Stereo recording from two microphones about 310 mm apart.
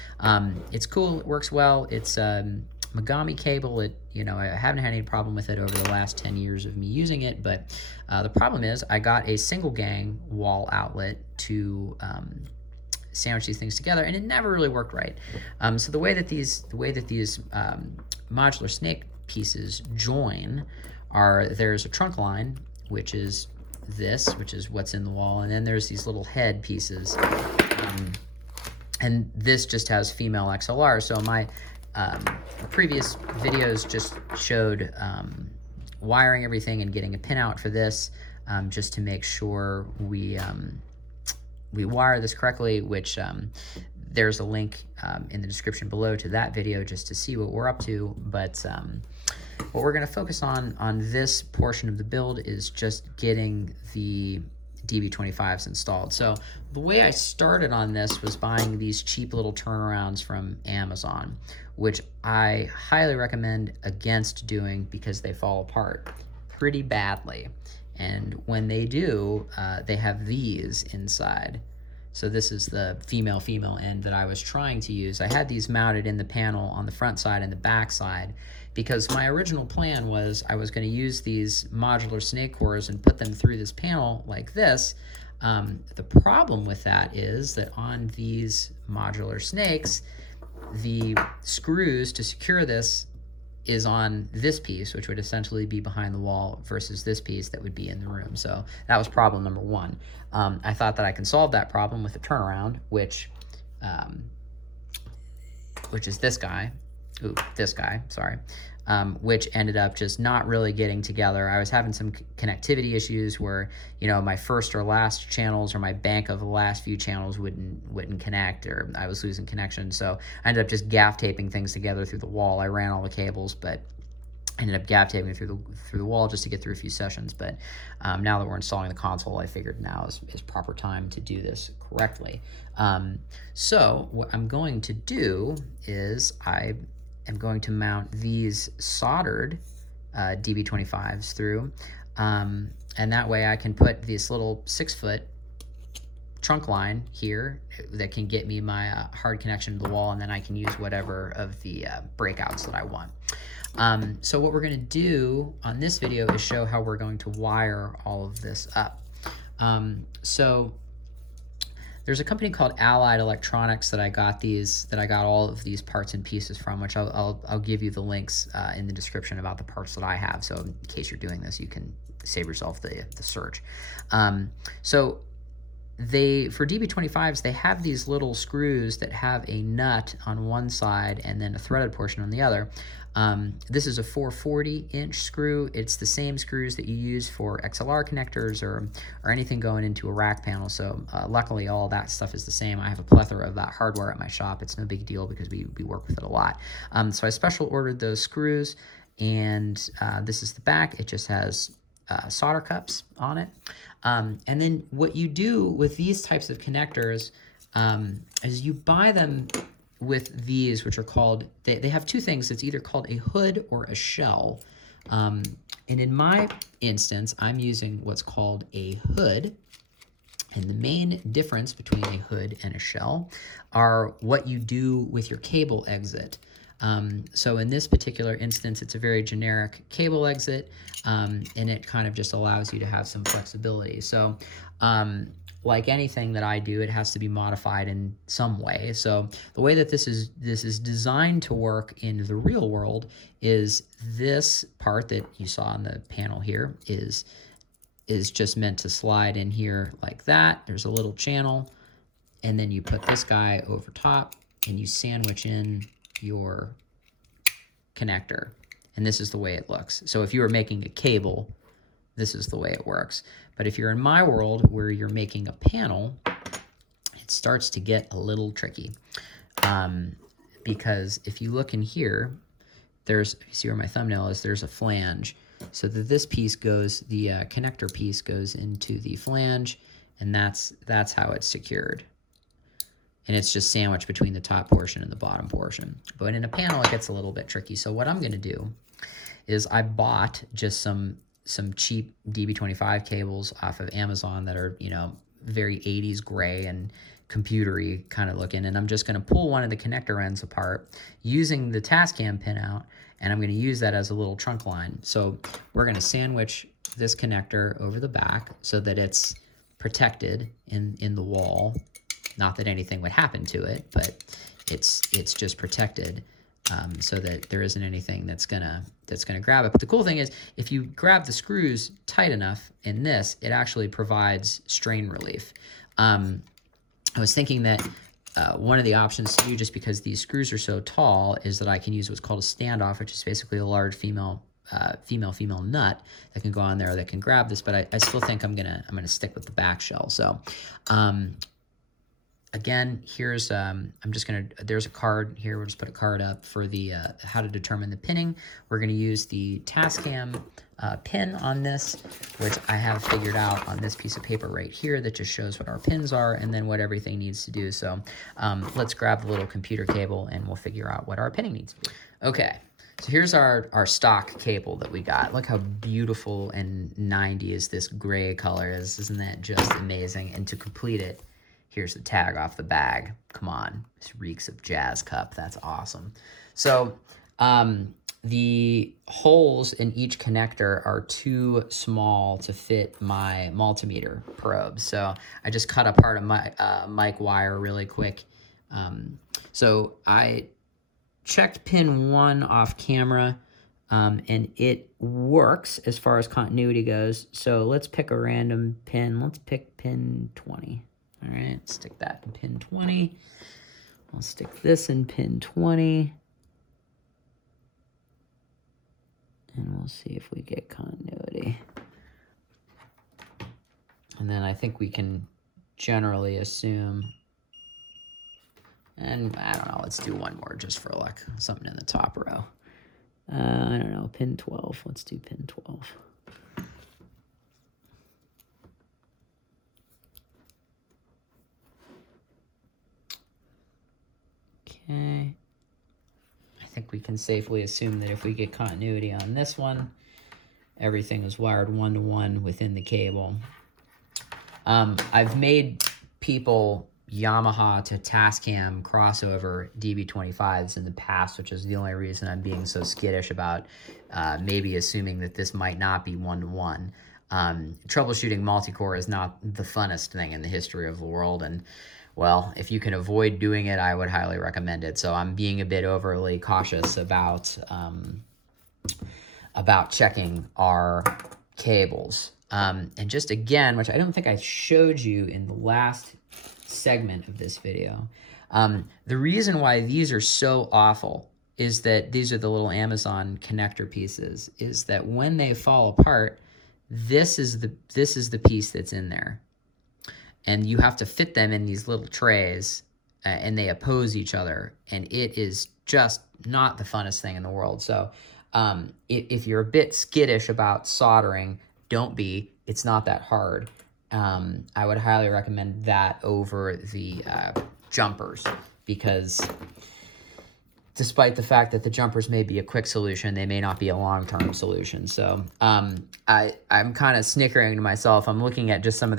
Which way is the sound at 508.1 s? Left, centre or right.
Centre.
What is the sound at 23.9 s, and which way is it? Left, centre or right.
Speech, centre.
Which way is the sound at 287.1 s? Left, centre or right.
Centre.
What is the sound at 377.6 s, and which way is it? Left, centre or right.
Speech, centre.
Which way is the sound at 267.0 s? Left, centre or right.
Centre.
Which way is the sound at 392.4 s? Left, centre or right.
Left.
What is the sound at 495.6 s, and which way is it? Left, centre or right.
Speech, centre.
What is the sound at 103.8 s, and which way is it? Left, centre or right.
Speech, left.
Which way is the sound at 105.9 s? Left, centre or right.
Centre.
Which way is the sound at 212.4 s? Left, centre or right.
Centre.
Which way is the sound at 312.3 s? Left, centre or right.
Centre.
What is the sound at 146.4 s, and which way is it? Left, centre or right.
Speech, centre.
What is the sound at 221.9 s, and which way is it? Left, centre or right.
Speech, centre.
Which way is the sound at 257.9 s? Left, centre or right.
Centre.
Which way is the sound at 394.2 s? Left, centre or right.
Left.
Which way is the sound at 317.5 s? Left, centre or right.
Centre.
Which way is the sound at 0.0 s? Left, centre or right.
Centre.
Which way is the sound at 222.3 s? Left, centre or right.
Centre.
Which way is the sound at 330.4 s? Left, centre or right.
Centre.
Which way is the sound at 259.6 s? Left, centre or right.
Centre.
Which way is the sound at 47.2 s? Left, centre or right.
Centre.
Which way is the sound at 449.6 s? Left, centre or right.
Centre.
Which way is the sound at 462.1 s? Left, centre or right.
Centre.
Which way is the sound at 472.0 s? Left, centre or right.
Centre.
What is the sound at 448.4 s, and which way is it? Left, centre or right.
Speech, left.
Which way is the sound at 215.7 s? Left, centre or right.
Left.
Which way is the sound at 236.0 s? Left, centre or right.
Centre.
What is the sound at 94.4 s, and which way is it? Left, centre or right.
Speech, centre.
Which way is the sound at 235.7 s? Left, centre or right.
Centre.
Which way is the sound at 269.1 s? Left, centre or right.
Centre.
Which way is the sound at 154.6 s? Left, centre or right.
Left.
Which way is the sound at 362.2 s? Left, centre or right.
Centre.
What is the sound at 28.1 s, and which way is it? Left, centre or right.
Speech, centre.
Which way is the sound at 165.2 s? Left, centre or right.
Centre.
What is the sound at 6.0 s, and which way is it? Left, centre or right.
Speech, centre.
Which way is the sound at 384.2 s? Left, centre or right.
Centre.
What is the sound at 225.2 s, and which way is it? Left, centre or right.
Speech, left.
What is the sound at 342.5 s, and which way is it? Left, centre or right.
Speech, centre.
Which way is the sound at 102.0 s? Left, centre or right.
Centre.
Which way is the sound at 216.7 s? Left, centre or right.
Centre.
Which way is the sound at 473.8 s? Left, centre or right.
Centre.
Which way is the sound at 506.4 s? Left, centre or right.
Centre.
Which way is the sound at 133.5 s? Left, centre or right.
Centre.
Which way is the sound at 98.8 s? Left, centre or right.
Centre.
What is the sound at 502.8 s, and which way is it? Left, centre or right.
Speech, centre.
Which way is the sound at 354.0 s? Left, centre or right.
Centre.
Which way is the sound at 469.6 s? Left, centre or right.
Centre.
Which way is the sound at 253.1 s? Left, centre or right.
Left.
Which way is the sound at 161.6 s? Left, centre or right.
Centre.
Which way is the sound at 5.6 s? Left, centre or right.
Centre.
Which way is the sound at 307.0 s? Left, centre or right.
Left.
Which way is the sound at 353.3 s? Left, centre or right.
Centre.